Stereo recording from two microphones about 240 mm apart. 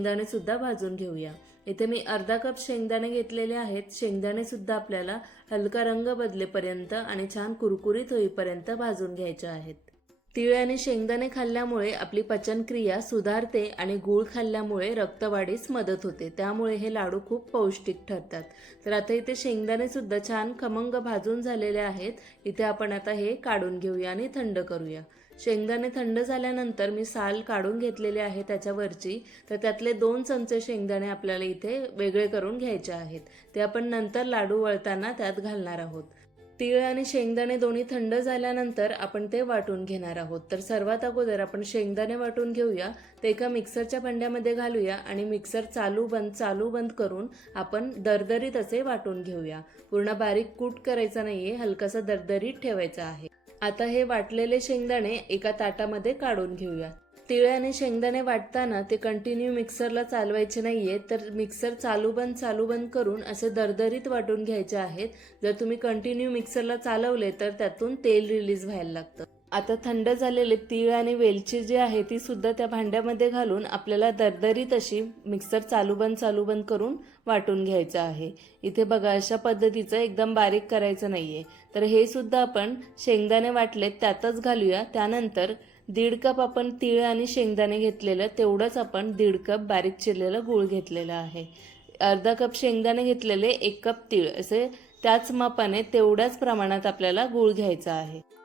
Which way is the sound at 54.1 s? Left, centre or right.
Left.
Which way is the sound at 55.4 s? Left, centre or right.
Centre.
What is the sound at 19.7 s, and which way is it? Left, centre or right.
A woman's voice, centre.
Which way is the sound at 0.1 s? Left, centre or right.
Centre.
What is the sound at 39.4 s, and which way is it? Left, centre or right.
A woman's voice, centre.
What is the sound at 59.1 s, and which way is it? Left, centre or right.
A woman's voice, centre.